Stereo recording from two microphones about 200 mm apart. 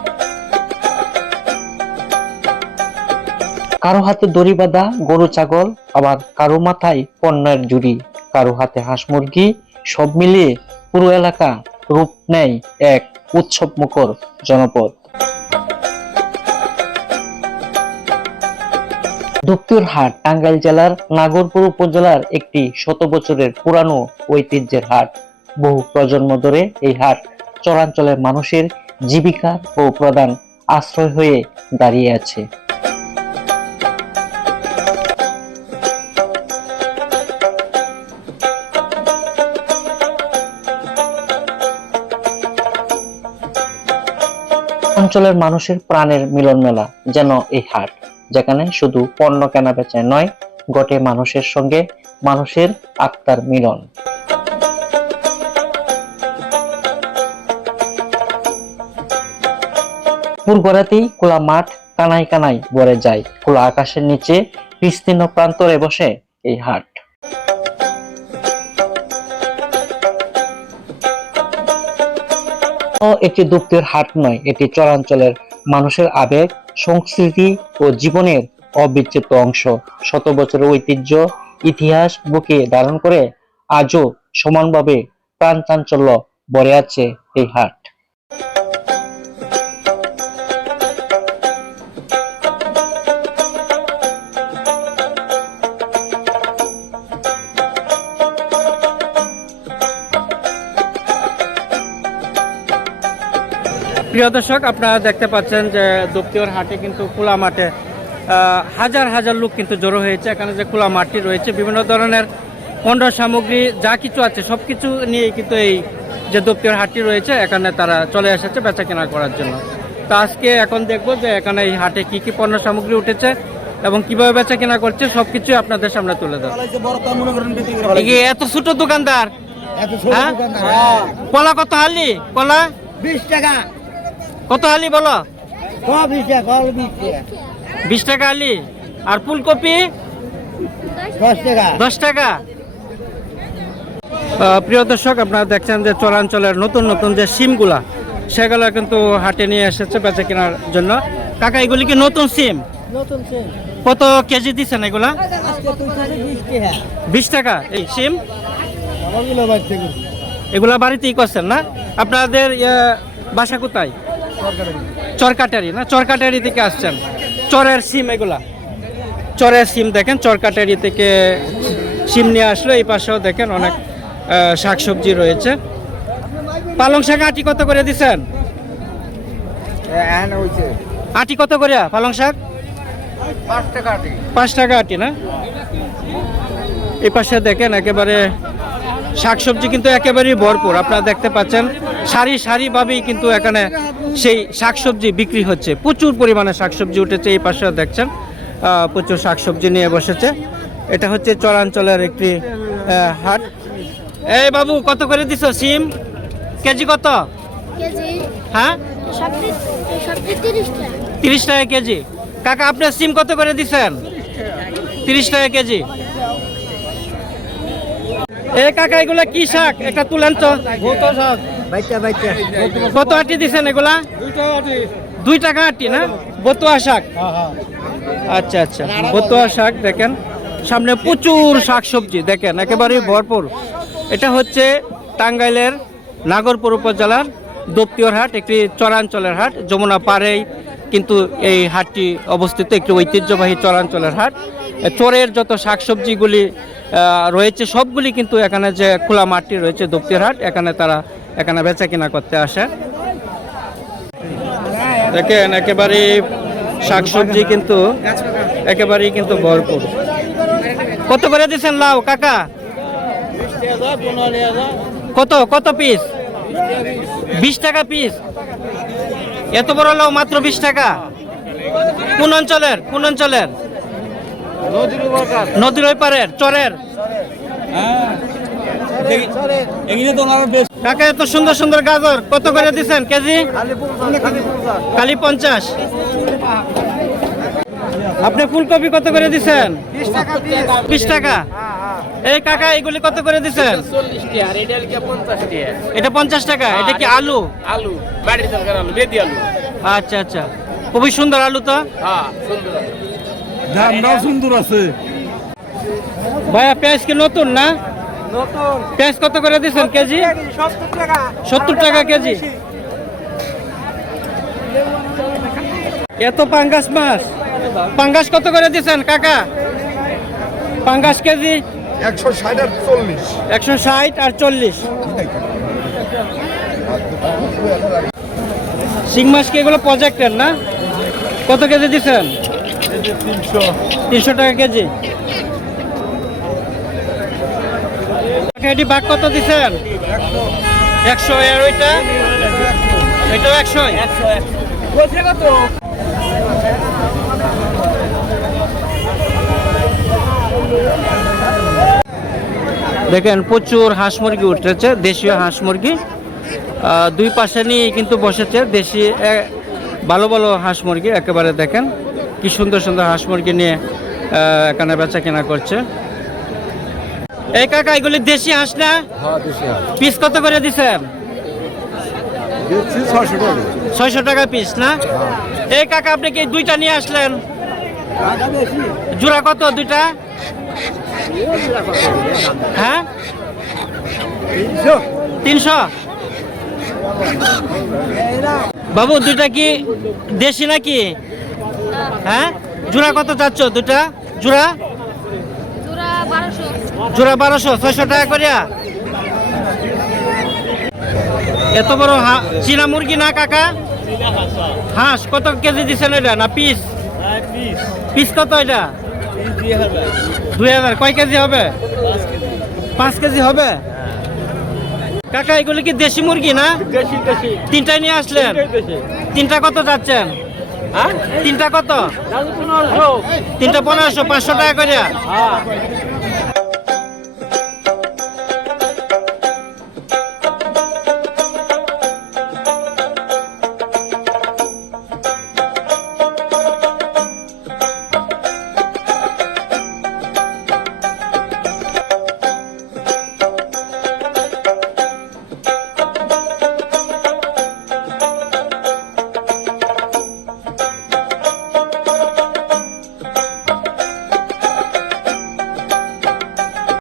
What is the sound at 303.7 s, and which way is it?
A man's voice, 50° right (ahead or behind).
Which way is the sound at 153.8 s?
Centre (ahead or behind).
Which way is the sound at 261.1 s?
5° left (ahead or behind).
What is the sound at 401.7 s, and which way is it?
Speech, 5° left (ahead or behind).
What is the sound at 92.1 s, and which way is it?
Music, 50° right (ahead or behind).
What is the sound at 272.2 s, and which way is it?
A man's voice, centre (ahead or behind).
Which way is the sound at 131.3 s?
Centre (ahead or behind).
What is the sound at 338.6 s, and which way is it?
A man's voice, 5° left (ahead or behind).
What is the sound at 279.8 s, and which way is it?
Speech, 30° right (ahead or behind).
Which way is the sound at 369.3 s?
25° left (ahead or behind).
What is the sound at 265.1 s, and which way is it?
A man's voice, centre (ahead or behind).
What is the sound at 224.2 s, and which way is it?
Speech, 30° left (ahead or behind).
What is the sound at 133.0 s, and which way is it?
A man's voice, 50° left (ahead or behind).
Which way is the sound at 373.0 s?
Centre (ahead or behind).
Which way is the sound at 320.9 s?
10° left (ahead or behind).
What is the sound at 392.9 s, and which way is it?
Speech, centre (ahead or behind).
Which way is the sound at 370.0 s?
Centre (ahead or behind).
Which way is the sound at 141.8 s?
5° left (ahead or behind).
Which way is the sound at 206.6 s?
5° left (ahead or behind).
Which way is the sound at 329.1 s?
5° left (ahead or behind).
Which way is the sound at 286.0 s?
50° left (ahead or behind).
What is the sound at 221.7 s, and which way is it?
Speech, 5° left (ahead or behind).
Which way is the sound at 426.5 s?
50° right (ahead or behind).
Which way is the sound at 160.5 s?
10° left (ahead or behind).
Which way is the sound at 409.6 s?
50° left (ahead or behind).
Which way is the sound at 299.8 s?
5° left (ahead or behind).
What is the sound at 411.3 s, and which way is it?
Speech, 5° left (ahead or behind).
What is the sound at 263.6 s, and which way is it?
A man's voice, 35° left (ahead or behind).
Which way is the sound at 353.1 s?
Centre (ahead or behind).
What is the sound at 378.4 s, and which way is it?
Speech, 30° left (ahead or behind).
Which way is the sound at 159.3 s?
35° left (ahead or behind).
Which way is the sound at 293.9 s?
20° left (ahead or behind).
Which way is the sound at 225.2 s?
5° left (ahead or behind).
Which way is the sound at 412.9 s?
10° left (ahead or behind).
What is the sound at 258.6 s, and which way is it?
Speech, 10° left (ahead or behind).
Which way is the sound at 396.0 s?
Centre (ahead or behind).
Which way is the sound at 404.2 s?
35° left (ahead or behind).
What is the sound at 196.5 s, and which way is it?
Speech, 10° right (ahead or behind).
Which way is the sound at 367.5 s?
Centre (ahead or behind).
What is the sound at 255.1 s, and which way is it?
A man's voice, centre (ahead or behind).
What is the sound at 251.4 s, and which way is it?
Speech, 10° left (ahead or behind).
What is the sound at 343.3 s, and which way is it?
Speech, centre (ahead or behind).